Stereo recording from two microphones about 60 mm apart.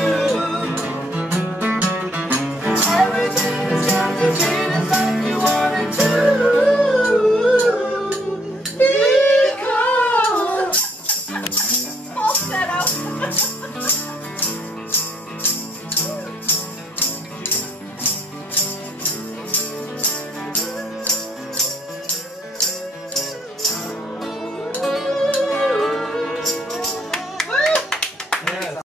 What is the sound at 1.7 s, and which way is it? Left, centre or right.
Music, right.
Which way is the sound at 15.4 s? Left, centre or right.
Left.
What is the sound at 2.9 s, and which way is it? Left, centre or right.
Music, centre.